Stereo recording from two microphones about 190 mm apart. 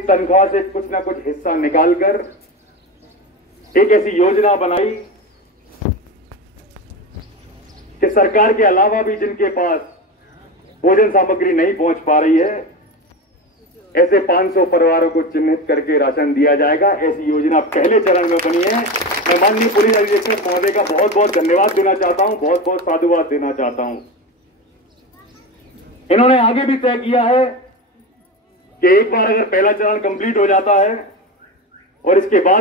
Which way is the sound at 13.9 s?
55° left (ahead or behind).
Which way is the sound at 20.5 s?
55° left (ahead or behind).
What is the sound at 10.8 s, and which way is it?
A man's voice, 45° left (ahead or behind).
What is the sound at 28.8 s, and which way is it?
A man's voice, 50° left (ahead or behind).